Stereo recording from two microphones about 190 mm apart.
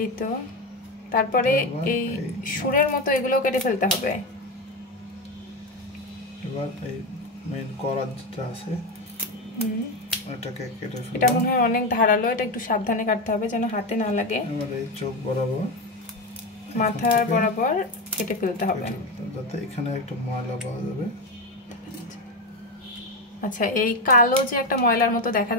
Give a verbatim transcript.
এই তো তারপরে এই সুরের মতো এগুলো কেটে ফেলতে হবে। এবার এই মেইন করার যেটা আছে হুম এটাকে কেটে ফেলবো। এটা মনে হয় অনেক ধারালো, এটা একটু সাবধানে কাটতে হবে যেন হাতে না লাগে। এবার এই চোখ বরাবর মাথার বরাবর কেটে ফেলতে হবে যাতে এখানে একটা ময়লা পাওয়া যাবে। আচ্ছা এই কালো যে একটা ময়লার মতো দেখা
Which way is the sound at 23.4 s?
45° left (ahead or behind).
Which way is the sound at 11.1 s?
45° left (ahead or behind).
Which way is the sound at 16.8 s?
45° left (ahead or behind).